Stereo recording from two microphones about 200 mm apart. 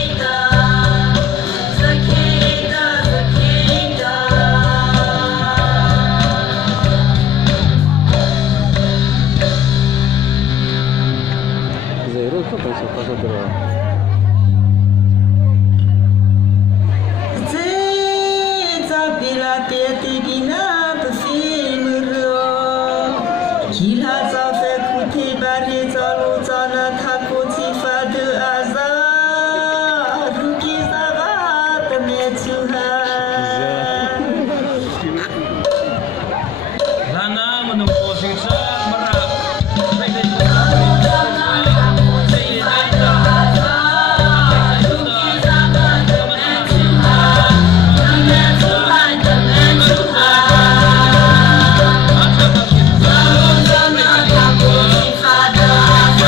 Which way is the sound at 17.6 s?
20° left (ahead or behind).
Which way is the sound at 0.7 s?
20° left (ahead or behind).